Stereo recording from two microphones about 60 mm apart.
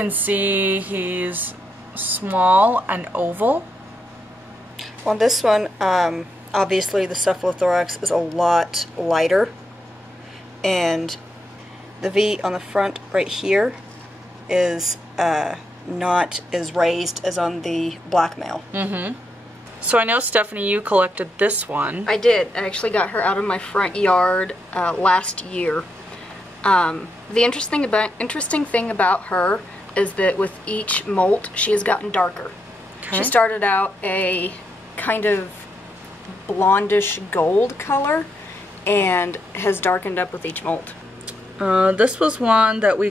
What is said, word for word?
You can see he's small and oval. On this one, um, obviously the cephalothorax is a lot lighter, and the V on the front right here is uh, not as raised as on the black male. Mm-hmm. So I know, Stephanie, you collected this one. I did. I actually got her out of my front yard uh, last year. Um, the interesting about interesting thing about her is that with each molt, she has gotten darker. Okay. She started out a kind of blondish gold color and has darkened up with each molt. Uh, this was one that we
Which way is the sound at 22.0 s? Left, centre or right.
Centre.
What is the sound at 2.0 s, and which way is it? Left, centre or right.
Speech, right.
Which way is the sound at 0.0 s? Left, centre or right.
Right.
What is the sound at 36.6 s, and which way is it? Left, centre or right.
Speech, left.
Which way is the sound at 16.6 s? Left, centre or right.
Centre.